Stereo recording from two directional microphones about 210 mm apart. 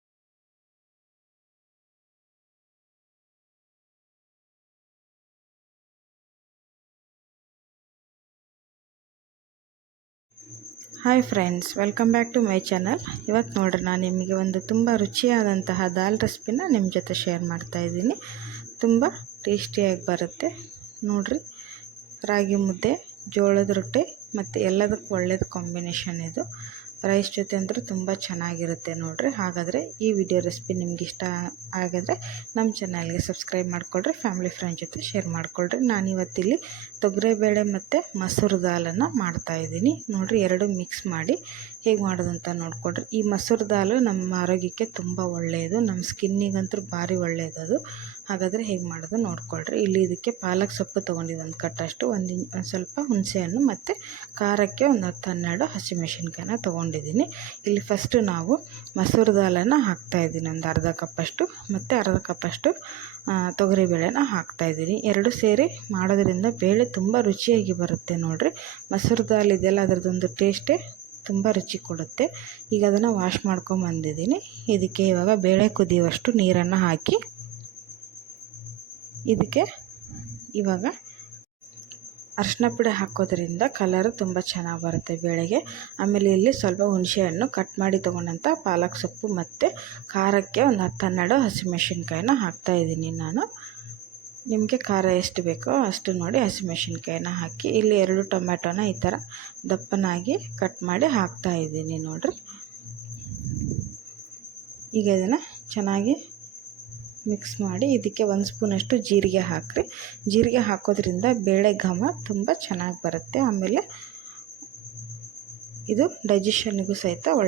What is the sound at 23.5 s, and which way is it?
Speech, 40° right (ahead or behind).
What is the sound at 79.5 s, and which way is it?
Speech, 45° right (ahead or behind).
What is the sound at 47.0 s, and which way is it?
A woman's voice, 35° right (ahead or behind).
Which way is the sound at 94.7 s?
40° right (ahead or behind).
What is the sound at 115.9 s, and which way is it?
Speech, 35° right (ahead or behind).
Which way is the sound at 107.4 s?
35° right (ahead or behind).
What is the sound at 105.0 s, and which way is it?
Speech, 35° right (ahead or behind).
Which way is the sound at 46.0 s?
40° right (ahead or behind).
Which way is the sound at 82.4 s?
40° right (ahead or behind).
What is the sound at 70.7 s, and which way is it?
Speech, 40° right (ahead or behind).